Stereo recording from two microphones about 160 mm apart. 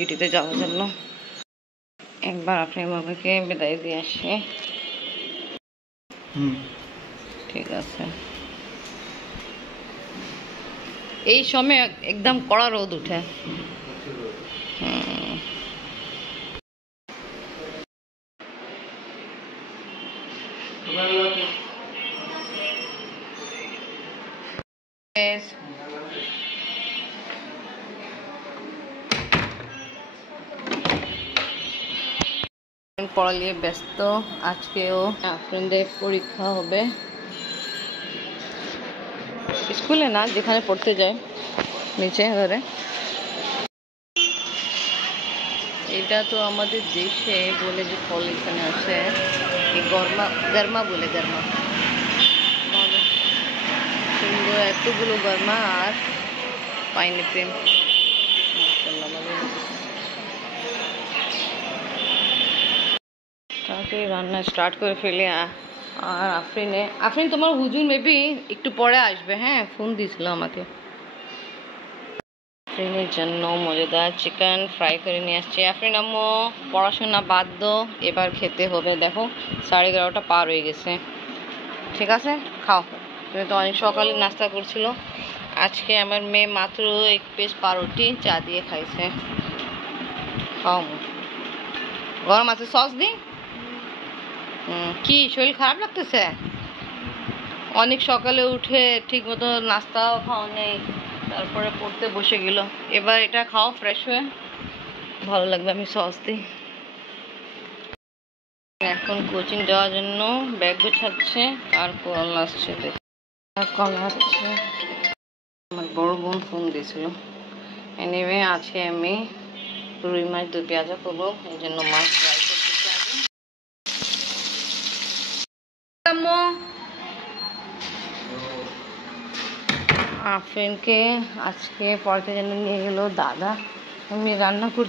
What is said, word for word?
ডিউটিতে যাওয়ার জন্য। একবার আপনার মামাকে বিদায় দিয়ে আসে। হুম ঠিক আছে। এই সময় একদম কড়া রোদ উঠে। হুম পড়া নিয়ে ব্যস্ত। আজকেও ফ্রেন্ডের পরীক্ষা হবে, স্কুলে না, যেখানে পড়তে যায় নিচে ঘরে। এটা তো আমাদের দেশে বলে যে ফল এখানে আছে, এই গরমা গরমা বলে, গরমা সুন্দর এতগুলো গরমা আর পাইনঅ্যাপেল। তাড়াতাড়ি রান্না স্টার্ট করে ফেলে। আর আফরিনে আফরিন তোমার হুজুর মেবি একটু পরে আসবে। হ্যাঁ ফোন দিয়েছিল আমাকে। আফরিনের জন্য মজাদার চিকেন ফ্রাই করে নিয়ে আসছে। আফরিন আম্মু পড়াশোনা বাদ দো, এবার খেতে হবে। দেখো সাড়ে এগারোটা পার হয়ে গেছে। ঠিক আছে খাও, তুমি তো অনেক সকালে নাস্তা করছিল। আজকে আমার মেয়ে মাত্র এক পিস পাউরুটি চা দিয়ে খাইছে। খাও, গরম আছে, সস দিই। কি শরীর খারাপ লাগতেছে? অনেক সকালে উঠে ঠিক মতো নাস্তাও খাও নেই, তারপরে পড়তে বসে গেল। এবার এটা খাও ফ্রেশ হয়ে, ভালো লাগবে। আমি সস দিই। এখন কোচিং যাওয়ার জন্য ব্যাগ গোছাচ্ছে, আর কল আসছে, কল আসছে। আমার বড় বোন ফোন দিয়েছিল। এনিওয়ে আজকে আমি রুই মাছ দু পেঁয়াজা করবো, এই জন্য মাছ ফ্রাই করতেছি। আফরিনকে আজকে পড়াতে জন্য নিয়ে গেল দাদা। আমি রান্না করতে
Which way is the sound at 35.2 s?
35° left (ahead or behind).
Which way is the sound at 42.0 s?
20° left (ahead or behind).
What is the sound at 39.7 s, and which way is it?
Speech, 10° left (ahead or behind).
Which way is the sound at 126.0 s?
5° left (ahead or behind).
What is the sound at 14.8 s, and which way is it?
Snoring, 5° left (ahead or behind).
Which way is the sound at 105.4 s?
35° left (ahead or behind).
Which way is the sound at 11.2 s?
25° left (ahead or behind).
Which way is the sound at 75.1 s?
60° left (ahead or behind).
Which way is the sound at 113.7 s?
10° left (ahead or behind).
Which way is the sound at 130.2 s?
20° left (ahead or behind).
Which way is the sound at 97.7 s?
25° left (ahead or behind).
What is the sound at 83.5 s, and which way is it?
A woman's voice, 10° left (ahead or behind).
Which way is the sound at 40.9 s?
40° left (ahead or behind).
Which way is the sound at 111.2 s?
20° left (ahead or behind).